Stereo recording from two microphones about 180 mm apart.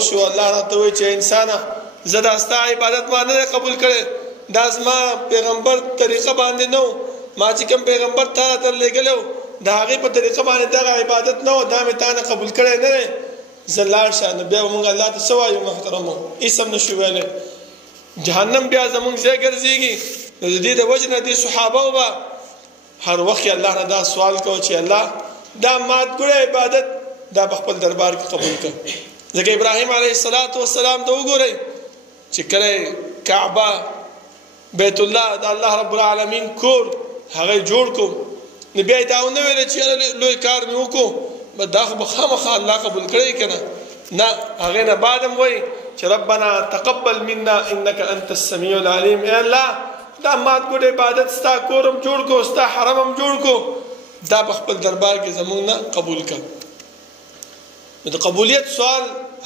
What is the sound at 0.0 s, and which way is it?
A man's voice, 35° right (ahead or behind).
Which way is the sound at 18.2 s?
30° right (ahead or behind).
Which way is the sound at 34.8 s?
35° right (ahead or behind).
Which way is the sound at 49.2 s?
5° right (ahead or behind).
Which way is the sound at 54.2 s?
30° right (ahead or behind).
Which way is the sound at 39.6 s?
35° right (ahead or behind).